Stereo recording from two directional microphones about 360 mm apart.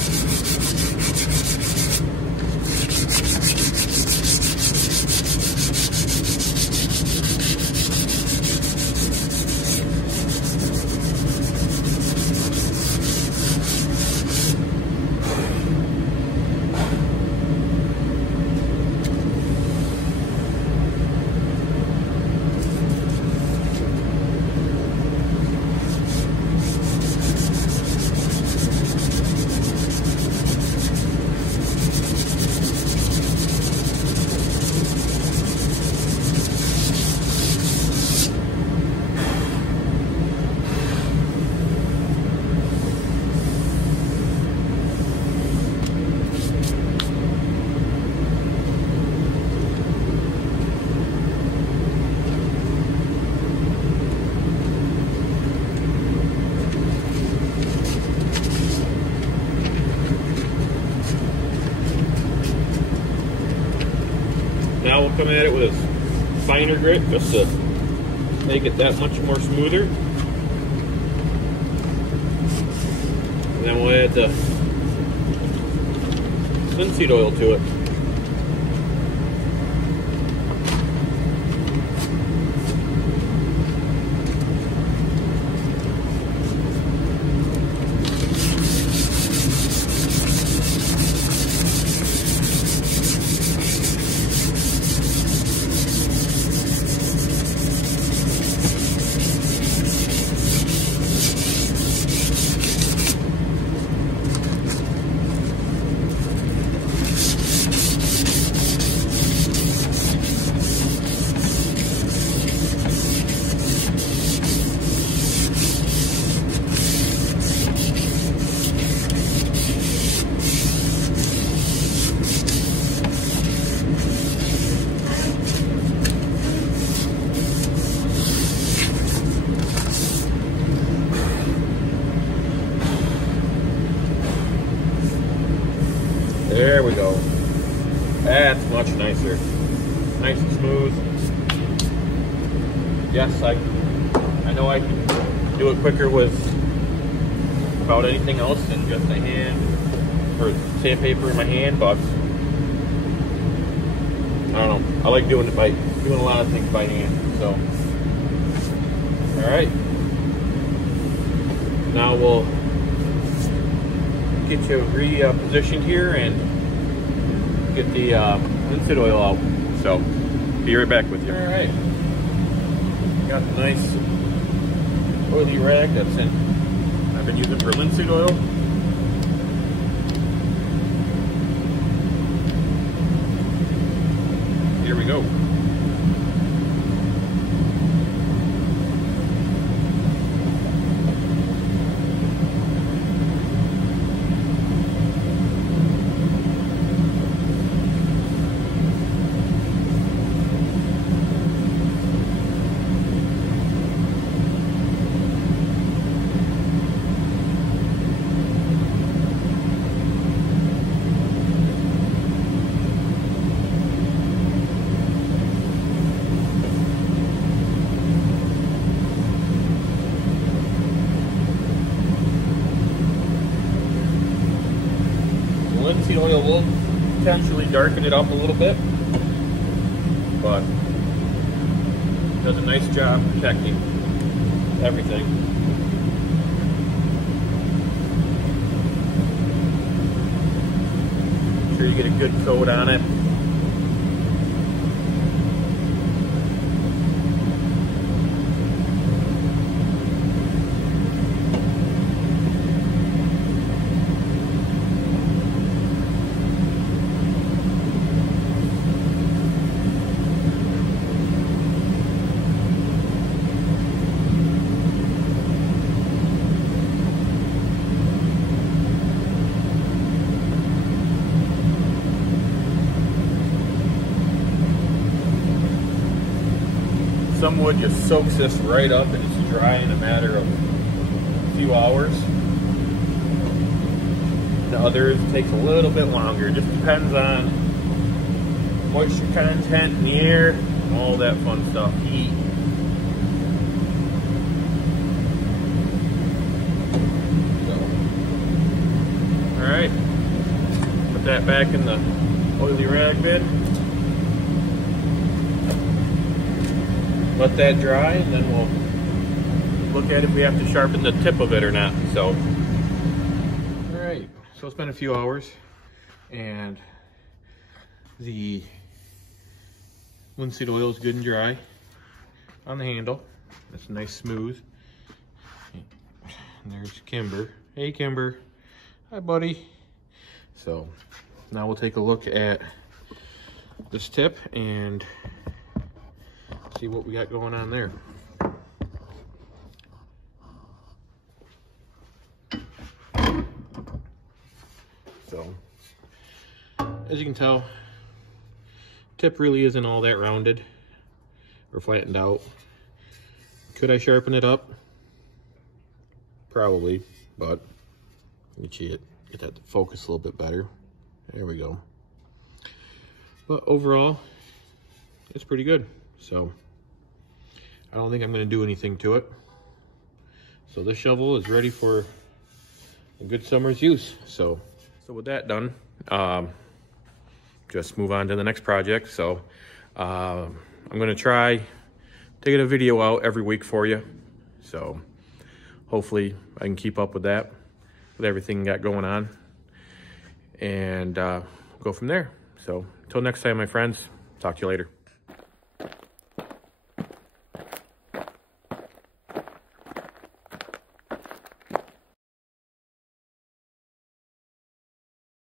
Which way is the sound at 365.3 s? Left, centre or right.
Centre.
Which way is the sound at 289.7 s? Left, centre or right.
Centre.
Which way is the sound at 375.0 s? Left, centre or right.
Centre.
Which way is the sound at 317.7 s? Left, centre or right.
Centre.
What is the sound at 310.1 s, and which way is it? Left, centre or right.
Speech, centre.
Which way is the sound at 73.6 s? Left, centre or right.
Right.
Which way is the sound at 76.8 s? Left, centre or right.
Centre.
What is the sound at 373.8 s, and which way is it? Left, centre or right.
Speech, centre.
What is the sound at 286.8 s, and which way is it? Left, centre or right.
Speech, centre.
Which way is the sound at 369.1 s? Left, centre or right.
Centre.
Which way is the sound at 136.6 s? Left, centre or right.
Centre.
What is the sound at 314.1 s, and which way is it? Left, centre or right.
Speech, centre.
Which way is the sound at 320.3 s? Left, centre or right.
Centre.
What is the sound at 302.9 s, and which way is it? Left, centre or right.
Speech, centre.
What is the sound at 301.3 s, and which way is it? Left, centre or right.
Speech, centre.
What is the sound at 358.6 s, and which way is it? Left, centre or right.
Speech, centre.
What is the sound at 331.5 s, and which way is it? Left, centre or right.
Speech, centre.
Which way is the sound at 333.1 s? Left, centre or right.
Centre.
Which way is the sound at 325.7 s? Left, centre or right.
Centre.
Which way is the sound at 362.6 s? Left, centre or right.
Centre.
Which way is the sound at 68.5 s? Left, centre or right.
Centre.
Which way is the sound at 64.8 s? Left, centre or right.
Right.